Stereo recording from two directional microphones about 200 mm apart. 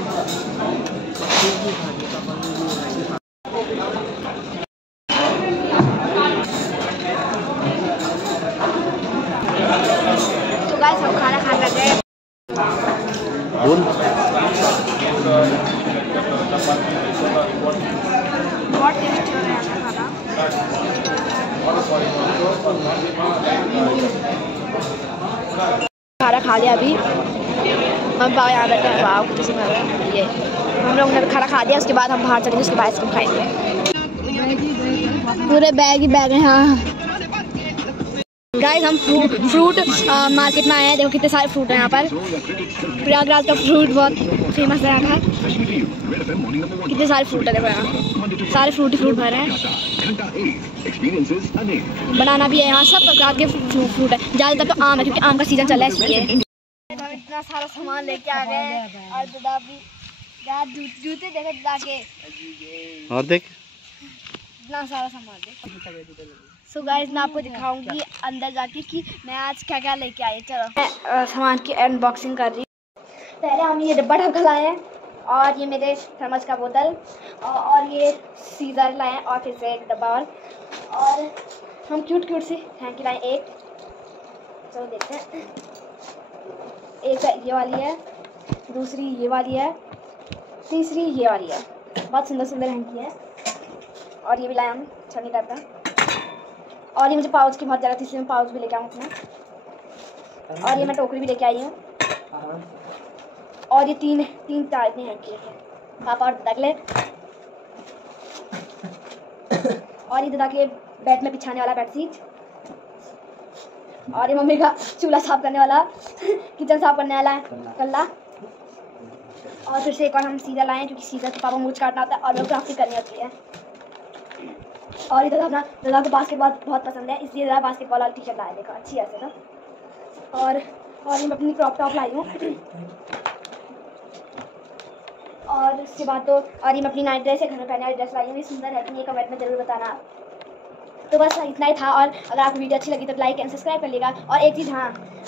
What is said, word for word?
guys, खाना खा लगे बोल बहुत टेस्टी हो रहा है खाना खाना खा लिया अभी हम बाहर यहाँ बैठे हैं वाह कुछ खा रहे हैं ये हम लोग ने खाना खा दिया उसके बाद हम बाहर चलेंगे उसके बाद आइसक्रीम खाएंगे पूरे बैग ही बैग हैं हाँ गाइस हम फ्रूट फ्रूट मार्केट में आए हैं देखो कितने सारे फ्रूट हैं यहाँ पर प्रयागराज का फ्रूट बहुत फेमस है यहाँ का कितने सारे फ्रूट है देखो यहाँ सारे फ्रूट ही फ्रूट भरे हैं बनाना भी है यहाँ सब प्रकार के फ्रूट है ज़्यादातर तो आम है क्योंकि आम का सीजन चल रहा है इसलिए इतना सारा सामान लेके आ गए हैं और दादा भी जूते देखो दादा के और देख इतना सारा सामान देख सो गाइस मैं आपको दिखाऊंगी अंदर जाके कि मैं आज क्या क्या लेके आई चलो मैं सामान की अनबॉक्सिंग कर रही हूँ पहले हम ये डब्बा ढक्कन लाए हैं और ये मेरे थर्मस का बोतल और ये सीजर लाए हैं और फिर से एक डब्बा और और हम क्यूट क्यूट सी हैंकी लाए एक चलो देखते हैं एक ये वाली है दूसरी ये वाली है तीसरी ये वाली है बहुत सुंदर सुंदर हैंकी है और ये भी लाए हम छन्नी टाइप का और ये मुझे पाउच की बहुत ज़्यादा थी इसलिए मैं पाउच भी लेके आऊँ अपना और ये मैं टोकरी भी लेके आई हूँ और ये तीन तीन चार इतनी हैंकी है पापा और दादा के लिए और ये दादा के बेड में बिछाने वाला बेडशीट और ये मम्मी का चूल्हा साफ करने वाला किचन साफ करने वाला कल्ला और फिर से एक और हम सीजर लाए क्योंकि सीजर से पापा मूछ काटना होता है और वो क्राफ्टिंग करनी होती है और इधर अपना दादा को बास्केटबॉल बहुत पसंद है इसलिए दादा बास्केटबॉल वाली टी शर्ट लाया देखो अच्छी है ऐसे तो और और मैं अपनी क्रॉप टॉप लाई हूँ और उसके बाद तो और ये मैं अपनी नाइट ड्रेस है घर में पहनने वाली ड्रेस लाई हूँ ये सुंदर है कि ये कमेंट में ज़रूर बताना तो बस इतना ही था और अगर आपको वीडियो अच्छी लगी तो लाइक एंड सब्सक्राइब कर लीजिएगा और एक चीज़ हाँ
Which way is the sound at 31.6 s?
10° right (ahead or behind).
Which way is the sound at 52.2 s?
25° right (ahead or behind).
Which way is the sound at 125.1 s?
10° right (ahead or behind).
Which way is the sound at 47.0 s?
25° right (ahead or behind).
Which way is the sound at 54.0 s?
25° right (ahead or behind).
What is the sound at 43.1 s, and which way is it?
Speech, 25° right (ahead or behind).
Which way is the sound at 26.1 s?
10° left (ahead or behind).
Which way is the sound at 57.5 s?
5° left (ahead or behind).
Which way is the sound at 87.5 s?
Centre (ahead or behind).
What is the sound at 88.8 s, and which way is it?
A woman's voice, 10° right (ahead or behind).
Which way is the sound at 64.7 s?
Centre (ahead or behind).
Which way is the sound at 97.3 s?
5° right (ahead or behind).